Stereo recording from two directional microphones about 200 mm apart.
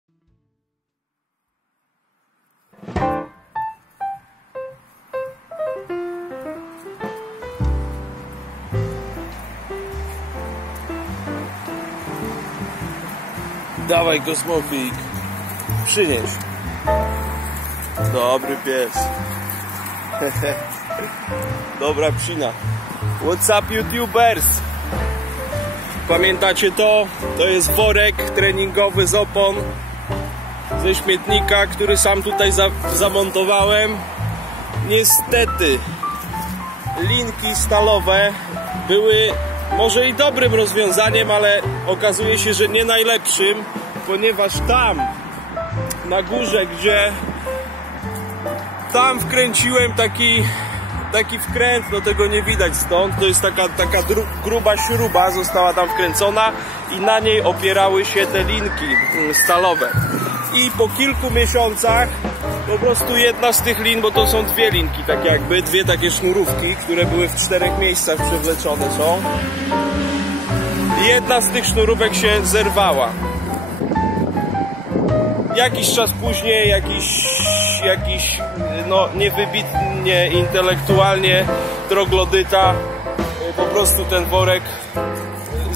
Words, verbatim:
Dawaj go, Smoklik. Przynieś. Dobry pies. Dobra psina. What's up, YouTubers? Pamiętacie to? To jest worek treningowy z opon ze śmietnika, który sam tutaj za zamontowałem. Niestety linki stalowe były może i dobrym rozwiązaniem, ale okazuje się, że nie najlepszym, ponieważ tam na górze, gdzie tam wkręciłem taki taki wkręt, no tego nie widać stąd, to jest taka, taka gruba śruba została tam wkręcona i na niej opierały się te linki stalowe. I po kilku miesiącach po prostu jedna z tych lin, bo to są dwie linki, tak jakby, dwie takie sznurówki, które były w czterech miejscach przewleczone są. Jedna z tych sznurówek się zerwała. Jakiś czas później, jakiś, jakiś no niewybitnie intelektualnie troglodyta po prostu ten worek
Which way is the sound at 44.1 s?
45° right (ahead or behind).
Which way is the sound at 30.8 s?
30° right (ahead or behind).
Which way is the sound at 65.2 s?
40° right (ahead or behind).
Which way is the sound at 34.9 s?
40° right (ahead or behind).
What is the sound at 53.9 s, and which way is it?
Speech, 50° right (ahead or behind).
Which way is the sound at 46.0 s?
35° right (ahead or behind).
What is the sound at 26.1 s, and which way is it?
Speech, 20° right (ahead or behind).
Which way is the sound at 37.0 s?
15° right (ahead or behind).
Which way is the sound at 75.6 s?
Centre (ahead or behind).